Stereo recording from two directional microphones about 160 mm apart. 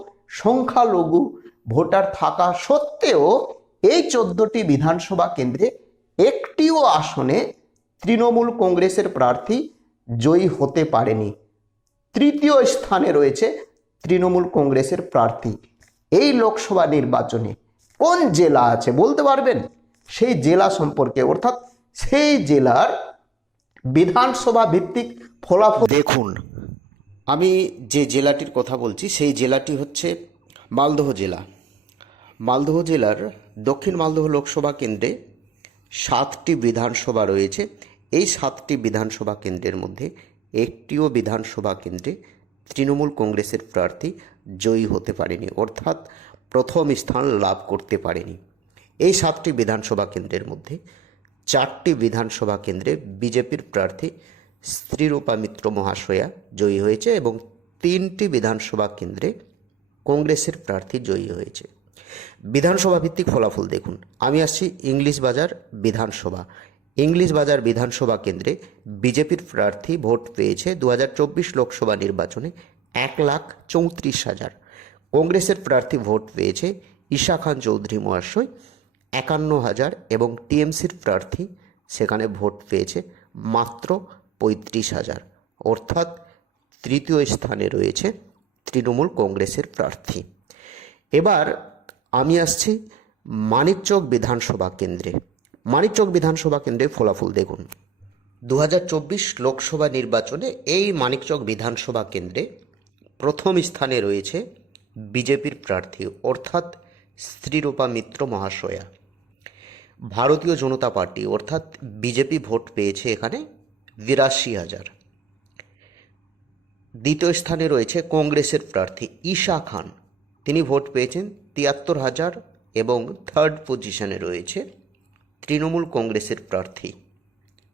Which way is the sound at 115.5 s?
20° right (ahead or behind).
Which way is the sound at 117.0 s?
15° right (ahead or behind).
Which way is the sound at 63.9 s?
55° right (ahead or behind).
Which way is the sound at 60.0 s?
40° right (ahead or behind).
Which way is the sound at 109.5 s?
25° right (ahead or behind).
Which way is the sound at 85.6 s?
45° right (ahead or behind).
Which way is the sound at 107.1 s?
15° right (ahead or behind).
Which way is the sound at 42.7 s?
45° right (ahead or behind).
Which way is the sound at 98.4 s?
20° right (ahead or behind).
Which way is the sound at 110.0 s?
25° right (ahead or behind).